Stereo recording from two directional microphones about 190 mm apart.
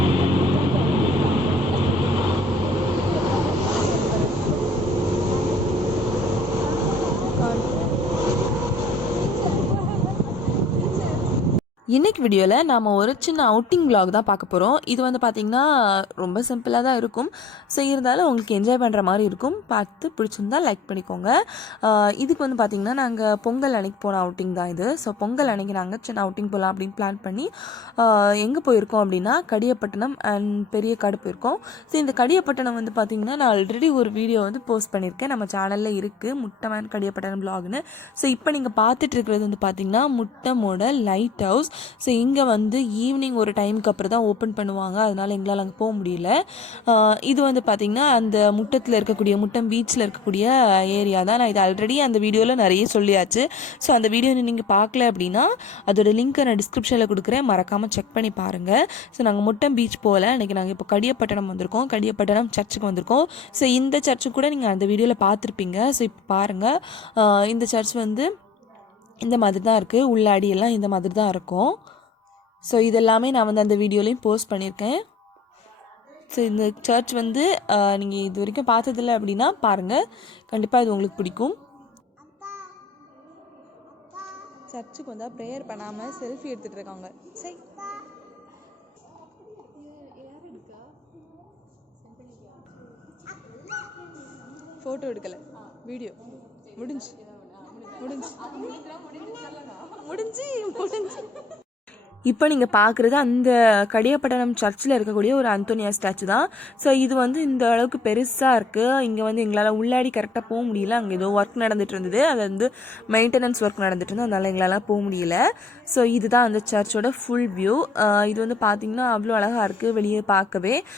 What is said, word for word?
இன்னைக்கு வீடியோவில் நாம் ஒரு சின்ன அவுட்டிங் விலாக் தான் பார்க்க போகிறோம். இது வந்து பார்த்திங்கன்னா ரொம்ப சிம்பிளாக தான் இருக்கும். ஸோ இருந்தாலும் உங்களுக்கு என்ஜாய் பண்ணுற மாதிரி இருக்கும். பார்த்து பிடிச்சிருந்தா லைக் பண்ணிக்கோங்க. இதுக்கு வந்து பார்த்திங்கன்னா நாங்கள் பொங்கல் அன்னைக்கு போன அவுட்டிங் தான் இது. ஸோ பொங்கல் அன்னைக்கு நாங்கள் சின்ன அவுட்டிங் போகலாம் அப்படின்னு பிளான் பண்ணி எங்கே போயிருக்கோம் அப்படின்னா கடியப்பட்டினம் அண்ட் பெரிய காடு போயிருக்கோம். ஸோ இந்த கடியப்பட்டினம் வந்து பார்த்திங்கன்னா நான் ஆல்ரெடி ஒரு வீடியோ வந்து போஸ்ட் பண்ணியிருக்கேன். நம்ம சேனலில் இருக்குது முட்டை கடியப்பட்டினம் விலாக்னு. ஸோ இப்போ நீங்கள் பார்த்துட்டு இருக்கிறது வந்து பார்த்திங்கன்னா முட்டமோட லைட் ஹவுஸ். ஸோ இங்கே வந்து ஈவினிங் ஒரு டைமுக்கு அப்புறம் தான் ஓப்பன் பண்ணுவாங்க. அதனால் எங்களால் அங்கே போக முடியல. இது வந்து பார்த்திங்கன்னா அந்த முட்டத்தில் இருக்கக்கூடிய முட்டம் பீச்சில் இருக்கக்கூடிய ஏரியா தான். நான் இது ஆல்ரெடி அந்த வீடியோவில் நிறைய சொல்லியாச்சு. ஸோ அந்த வீடியோ நீங்கள் பார்க்கல அப்படின்னா அதோட லிங்க்கை நான் டிஸ்கிரிப்ஷனில் கொடுக்குறேன், மறக்காமல் செக் பண்ணி பாருங்கள். ஸோ நாங்கள் முட்டம் பீச் போகல, இன்றைக்கி நாங்கள் இப்போ கடியப்பட்டினம் வந்திருக்கோம். கடியப்பட்டினம் சர்ச்சுக்கு வந்திருக்கோம். ஸோ இந்த சர்ச்சு கூட நீங்கள் அந்த வீடியோவில் பார்த்துருப்பீங்க. ஸோ இப்போ பாருங்கள், இந்த சர்ச் வந்து இந்த மாதிரி தான் இருக்குது. உள்ளாடியெல்லாம் இந்த மாதிரி தான் இருக்கும். ஸோ இதெல்லாமே நான் வந்து அந்த வீடியோலையும் போஸ்ட் பண்ணியிருக்கேன். ஸோ இந்த சர்ச் வந்து நீங்கள் இது வரைக்கும் பார்த்ததில்லை அப்படின்னா பாருங்கள், கண்டிப்பாக இது உங்களுக்கு பிடிக்கும். சர்ச்சுக்கு வந்தால் ப்ரேயர் பண்ணாமல் செல்ஃபி எடுத்துகிட்டு இருக்காங்க. சரி, ஃபோட்டோ எடுக்கலை, வீடியோ முடிஞ்சு முடிஞ்சு முடிஞ்சு முடிஞ்சு இப்போ நீங்கள் பார்க்குறது அந்த கடியப்பட்டினம் சர்ச்சில் இருக்கக்கூடிய ஒரு அந்தோனியா ஸ்டாச்சு தான். ஸோ இது வந்து இந்த அளவுக்கு பெருசாக இருக்குது. இங்கே வந்து எங்களால் உள்ளாடி கரெக்டாக போக முடியல. அங்கே ஏதோ ஒர்க் நடந்துகிட்டு இருந்தது, அது வந்து மெயின்டெனன்ஸ் ஒர்க் நடந்துட்டு இருந்தது, அதனால் எங்களால் போக முடியல. ஸோ இதுதான் அந்த சர்ச்சோட ஃபுல் வியூ. இது வந்து பார்த்திங்கன்னா அவ்வளோ அழகாக இருக்குது வெளியே பார்க்கவே.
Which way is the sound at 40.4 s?
30° left (ahead or behind).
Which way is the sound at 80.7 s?
25° left (ahead or behind).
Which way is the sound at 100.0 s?
5° right (ahead or behind).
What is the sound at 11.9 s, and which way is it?
A woman's voice, 35° left (ahead or behind).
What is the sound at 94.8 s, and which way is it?
A woman's voice, centre (ahead or behind).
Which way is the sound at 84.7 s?
10° right (ahead or behind).